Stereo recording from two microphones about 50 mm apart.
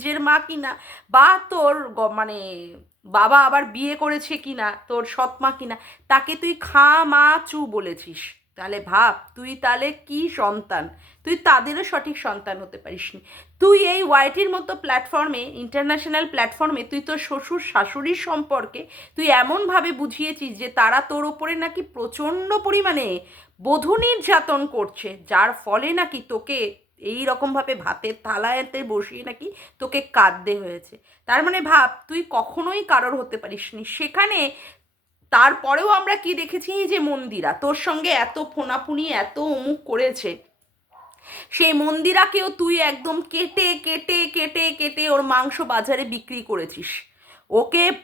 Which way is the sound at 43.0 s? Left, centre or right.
Right.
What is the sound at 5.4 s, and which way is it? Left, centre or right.
A woman's voice, right.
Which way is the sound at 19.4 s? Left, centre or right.
Right.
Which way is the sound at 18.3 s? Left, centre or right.
Right.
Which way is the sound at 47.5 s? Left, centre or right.
Right.